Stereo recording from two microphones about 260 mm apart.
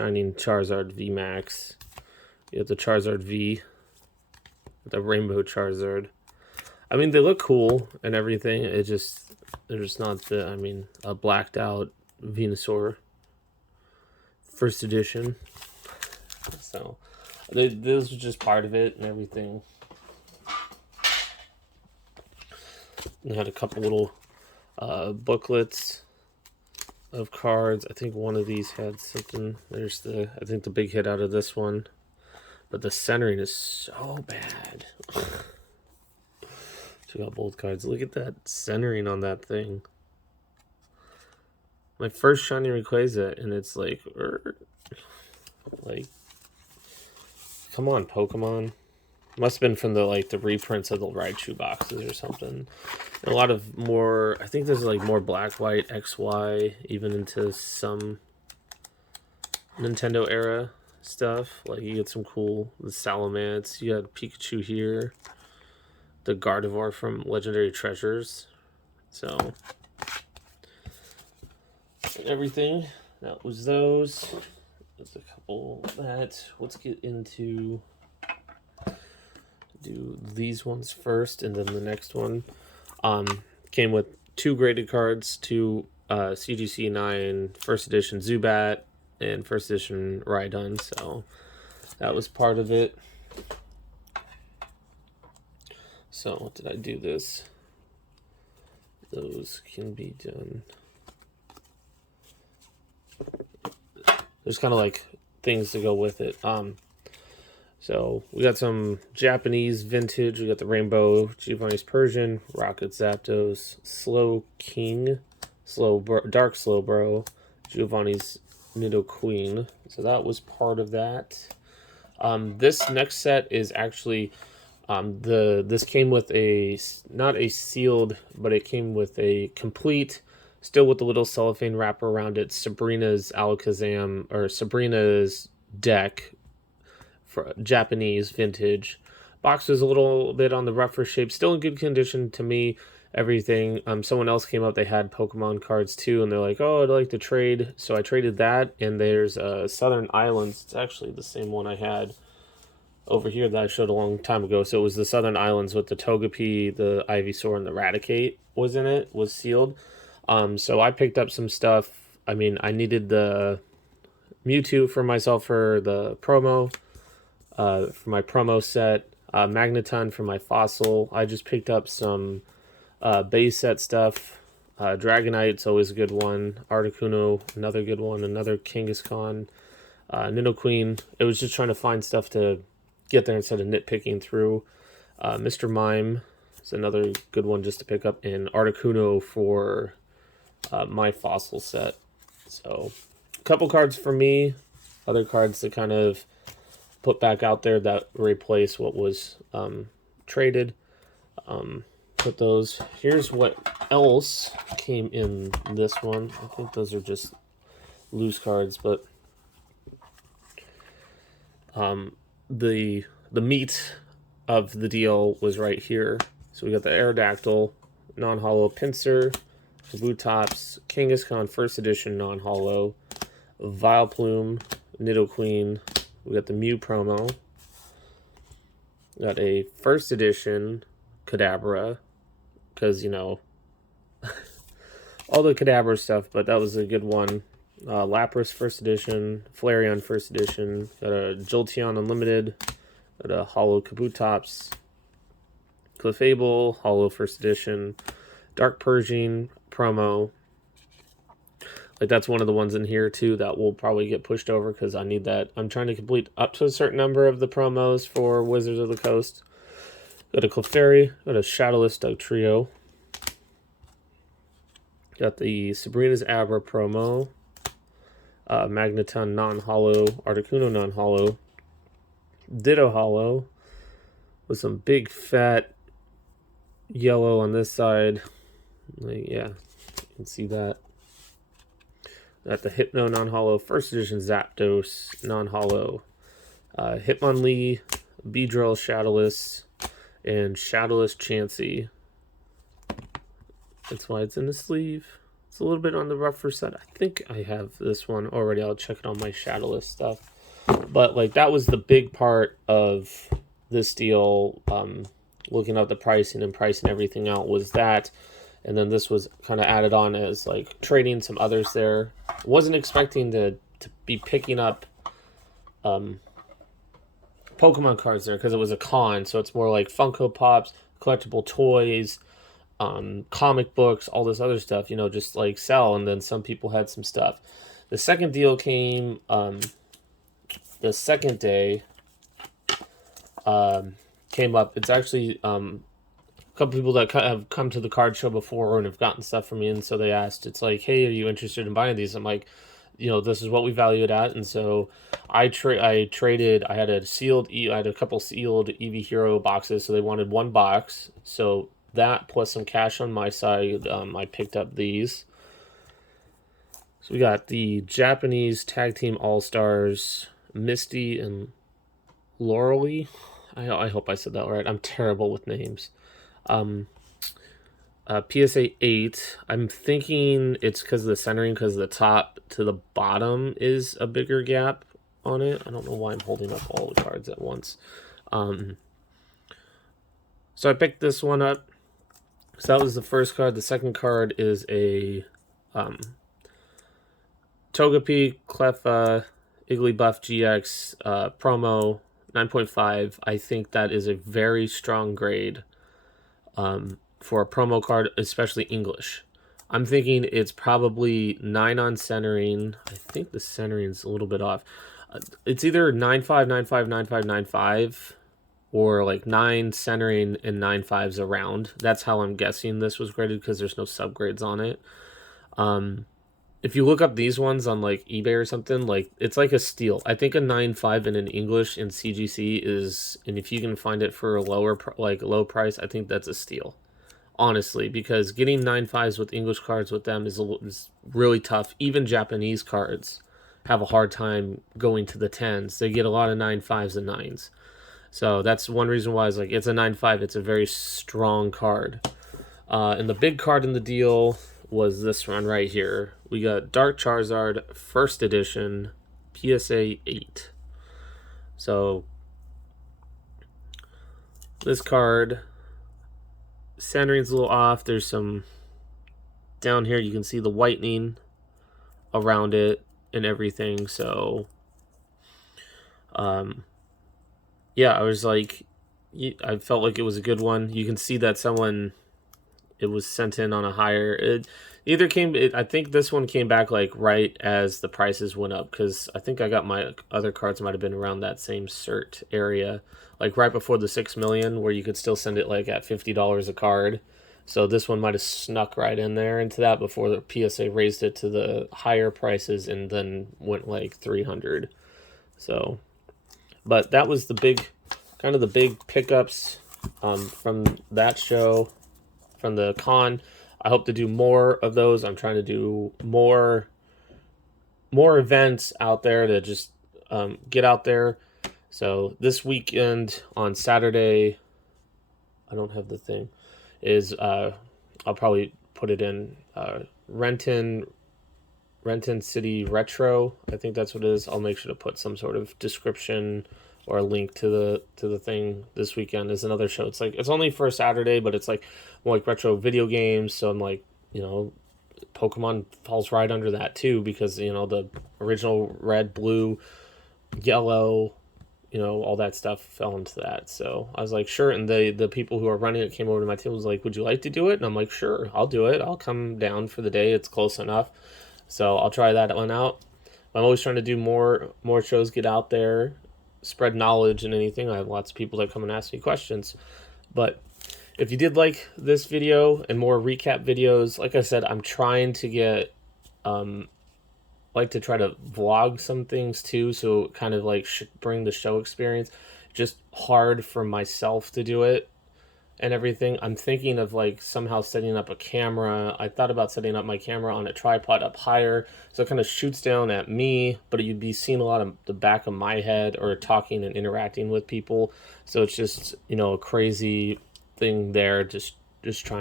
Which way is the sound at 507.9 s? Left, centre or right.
Centre.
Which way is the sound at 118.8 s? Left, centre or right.
Centre.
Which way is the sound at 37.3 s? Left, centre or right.
Centre.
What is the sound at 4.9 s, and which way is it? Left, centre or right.
Speech, centre.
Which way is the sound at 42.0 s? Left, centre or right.
Centre.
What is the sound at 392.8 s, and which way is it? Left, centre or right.
Speech, centre.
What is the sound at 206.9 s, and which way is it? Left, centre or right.
Speech, centre.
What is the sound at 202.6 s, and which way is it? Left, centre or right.
Speech, centre.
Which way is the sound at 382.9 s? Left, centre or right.
Centre.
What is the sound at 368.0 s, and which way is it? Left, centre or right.
Speech, centre.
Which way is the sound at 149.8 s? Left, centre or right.
Centre.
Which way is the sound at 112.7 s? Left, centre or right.
Centre.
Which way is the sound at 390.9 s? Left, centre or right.
Centre.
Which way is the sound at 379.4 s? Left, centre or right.
Centre.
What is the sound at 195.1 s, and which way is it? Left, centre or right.
Speech, right.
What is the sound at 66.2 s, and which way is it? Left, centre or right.
Speech, centre.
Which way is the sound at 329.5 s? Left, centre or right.
Right.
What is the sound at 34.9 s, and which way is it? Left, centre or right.
Speech, centre.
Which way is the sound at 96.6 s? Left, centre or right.
Right.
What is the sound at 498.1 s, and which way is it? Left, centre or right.
Speech, centre.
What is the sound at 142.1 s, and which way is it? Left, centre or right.
Speech, centre.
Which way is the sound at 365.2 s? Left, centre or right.
Centre.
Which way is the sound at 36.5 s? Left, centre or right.
Centre.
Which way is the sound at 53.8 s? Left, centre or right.
Centre.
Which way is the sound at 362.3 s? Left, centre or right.
Centre.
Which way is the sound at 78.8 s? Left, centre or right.
Centre.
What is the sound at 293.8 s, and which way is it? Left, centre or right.
Speech, centre.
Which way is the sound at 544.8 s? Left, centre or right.
Centre.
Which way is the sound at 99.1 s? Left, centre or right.
Centre.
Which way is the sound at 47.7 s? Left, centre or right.
Centre.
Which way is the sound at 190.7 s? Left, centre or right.
Centre.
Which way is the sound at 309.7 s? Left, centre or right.
Right.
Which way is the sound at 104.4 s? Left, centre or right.
Centre.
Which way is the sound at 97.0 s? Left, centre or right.
Centre.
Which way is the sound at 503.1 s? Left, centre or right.
Right.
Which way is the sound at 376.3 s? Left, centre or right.
Left.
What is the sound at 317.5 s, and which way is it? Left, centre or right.
Speech, right.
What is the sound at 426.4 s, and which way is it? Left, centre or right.
Speech, centre.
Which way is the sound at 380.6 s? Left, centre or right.
Centre.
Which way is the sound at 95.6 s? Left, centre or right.
Right.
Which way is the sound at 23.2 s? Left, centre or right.
Centre.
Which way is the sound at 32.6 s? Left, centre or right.
Centre.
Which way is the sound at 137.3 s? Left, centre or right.
Centre.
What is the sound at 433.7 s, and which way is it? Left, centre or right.
Speech, centre.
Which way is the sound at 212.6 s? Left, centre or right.
Centre.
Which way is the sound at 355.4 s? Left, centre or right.
Centre.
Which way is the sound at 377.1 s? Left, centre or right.
Centre.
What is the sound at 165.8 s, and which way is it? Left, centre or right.
Speech, centre.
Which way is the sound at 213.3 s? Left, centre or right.
Centre.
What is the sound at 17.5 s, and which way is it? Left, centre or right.
Speech, right.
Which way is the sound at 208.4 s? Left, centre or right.
Right.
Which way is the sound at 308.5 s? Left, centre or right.
Centre.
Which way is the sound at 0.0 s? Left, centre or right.
Centre.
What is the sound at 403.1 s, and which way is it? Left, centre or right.
Speech, centre.